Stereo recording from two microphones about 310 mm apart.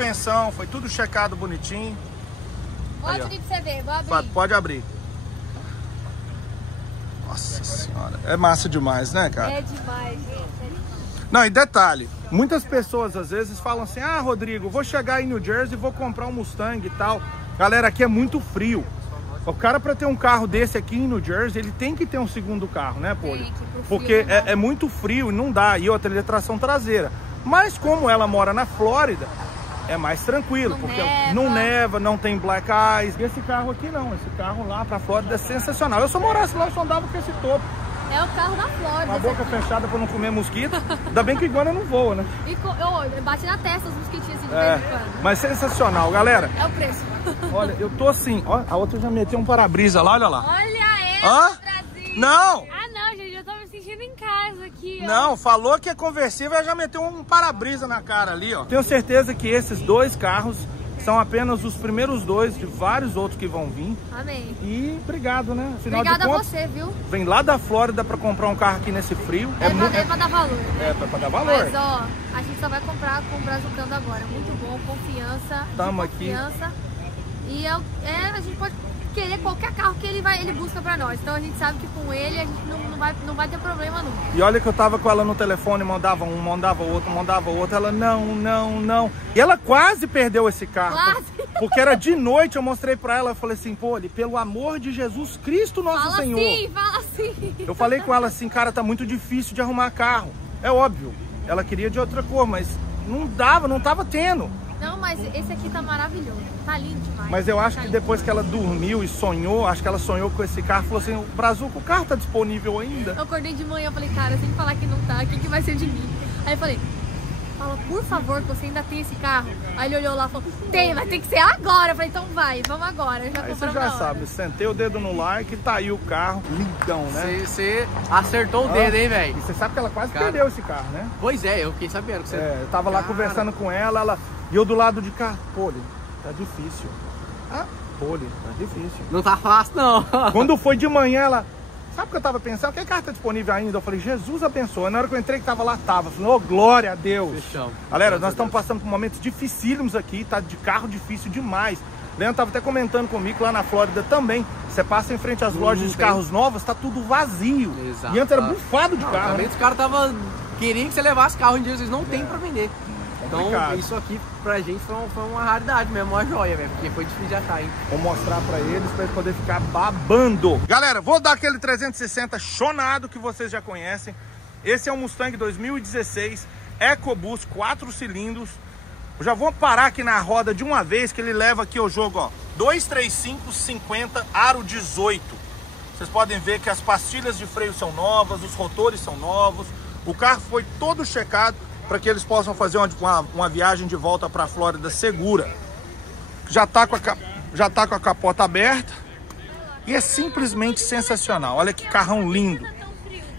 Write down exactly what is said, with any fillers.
suspensão, foi tudo checado bonitinho. Pode abrir pra você ver, vou abrir. Pode abrir. Nossa senhora, é massa demais, né, cara? É demais, gente, é demais. Não, e detalhe, muitas pessoas às vezes falam assim, ah, Rodrigo, vou chegar em New Jersey e vou comprar um Mustang e tal. Galera, aqui é muito frio. O cara, para ter um carro desse aqui em New Jersey, ele tem que ter um segundo carro, né, Poli? Porque é, é muito frio e não dá. E outra, ele é tração traseira. Mas como ela mora na Flórida, é mais tranquilo, não porque neva. não neva, não tem black eyes. E esse carro aqui não, esse carro lá pra Flórida é sensacional. Eu, se eu morasse lá, eu só andava com esse topo. É o carro da Flórida. Com a boca aqui fechada pra não comer mosquito. Ainda bem que iguana não voa, né? E eu bate na testa os mosquitinhos assim de é, vez em quando. Mas sensacional, galera. É o preço. Olha, eu tô assim, ó, a outra já meteu um para-brisa lá, olha lá. Olha ela, ah? Brasil. Não! Ah não, gente, eu tô me sentindo em casa aqui, ó. Não, falou que é conversível, já meteu um para-brisa na cara ali, ó. Tenho certeza que esses dois carros são apenas os primeiros dois de vários outros que vão vir. Amém. E obrigado, né? Afinal Obrigada de contas, a você, viu? Vem lá da Flórida pra comprar um carro aqui nesse frio. É, é, pra, é pra dar valor, né? É, pra dar valor. Mas, ó, a gente só vai comprar com o Brazucando agora. Muito bom, confiança. Tamo confiança. Aqui. E é, é, a gente pode querer qualquer carro que ele, vai, ele busca pra nós. Então a gente sabe que com ele a gente não, não, vai, não vai ter problema nunca. E olha que eu tava com ela no telefone, mandava um, mandava outro, mandava outro. Ela, não, não, não. E ela quase perdeu esse carro. Quase. Porque era de noite, eu mostrei pra ela, eu falei assim, pô, pelo amor de Jesus Cristo nosso fala Senhor. Fala assim, fala assim. Eu falei com ela assim, cara, tá muito difícil de arrumar carro. É óbvio, ela queria de outra cor, mas não dava, não tava tendo. Não, mas esse aqui tá maravilhoso, tá lindo demais. Mas eu acho tá que lindo. Depois que ela dormiu e sonhou, acho que ela sonhou com esse carro, falou assim, Brazuca, o carro tá disponível ainda? Eu acordei de manhã, falei, cara, sem falar que não tá, o que, que vai ser de mim? Aí eu falei, fala, por favor, que você ainda tem esse carro. Aí ele olhou lá e falou, tem, vai ter que ser agora. Eu falei, então vai, vamos agora. Já aí você já sabe, sentei o dedo no like e tá aí o carro, lindão, né? Você acertou o ah, dedo, hein, velho? E você sabe que ela quase cara. perdeu esse carro, né? Pois é, eu fiquei sabendo que você... É, eu tava lá cara. conversando com ela, ela... E eu do lado de cá, Poli, tá difícil. Ah, Poli, tá difícil. Não tá fácil, não. Quando foi de manhã, ela... Sabe o que eu tava pensando? Que carro tá disponível ainda? Eu falei, Jesus abençoe. Na hora que eu entrei, que tava lá, tava. Eu falei, oh, glória a Deus. Fechamos. Galera, nós estamos passando por momentos dificílimos aqui, tá de carro difícil demais. Leandro tava até comentando comigo que lá na Flórida também. Você passa em frente às lojas de carros novos, tá tudo vazio. Exato. E antes era bufado de não, carro. Também né? Os caras estavam querendo que você levasse carro em dia, eles não é. tem pra vender. Então complicado. Isso aqui pra gente foi, um, foi uma raridade mesmo, uma joia, velho, porque foi difícil de achar, hein? Vou mostrar pra eles, pra eles poderem ficar babando. Galera, vou dar aquele trezentos e sessenta chonado que vocês já conhecem. Esse é um Mustang dois mil e dezesseis, EcoBoost, quatro cilindros. Eu já vou parar aqui na roda de uma vez, que ele leva aqui o jogo, ó, dois três cinco cinquenta aro dezoito. Vocês podem ver que as pastilhas de freio são novas, os rotores são novos, o carro foi todo checado, para que eles possam fazer uma, uma, uma viagem de volta para a Flórida segura. Já está com, já tá com a capota aberta e é simplesmente sensacional. Olha que carrão lindo.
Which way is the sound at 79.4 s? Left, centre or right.
Centre.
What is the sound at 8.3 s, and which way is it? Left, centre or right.
Speech, centre.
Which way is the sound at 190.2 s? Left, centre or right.
Centre.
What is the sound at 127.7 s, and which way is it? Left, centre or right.
Speech, centre.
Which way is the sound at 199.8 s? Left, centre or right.
Centre.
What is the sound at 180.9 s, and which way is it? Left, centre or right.
Speech, centre.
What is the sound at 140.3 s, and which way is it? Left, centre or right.
Speech, centre.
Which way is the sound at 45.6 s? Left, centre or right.
Centre.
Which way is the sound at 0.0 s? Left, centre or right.
Centre.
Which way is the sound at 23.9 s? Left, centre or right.
Centre.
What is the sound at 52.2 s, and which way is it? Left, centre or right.
Speech, centre.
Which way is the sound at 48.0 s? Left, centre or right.
Centre.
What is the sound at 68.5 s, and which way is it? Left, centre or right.
Speech, centre.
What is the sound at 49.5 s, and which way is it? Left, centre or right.
Speech, left.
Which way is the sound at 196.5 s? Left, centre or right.
Centre.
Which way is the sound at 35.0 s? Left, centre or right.
Centre.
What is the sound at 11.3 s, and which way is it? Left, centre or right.
Speech, centre.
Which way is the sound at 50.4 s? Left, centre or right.
Left.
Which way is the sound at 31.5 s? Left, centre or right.
Centre.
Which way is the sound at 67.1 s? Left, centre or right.
Centre.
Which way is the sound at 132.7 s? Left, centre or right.
Centre.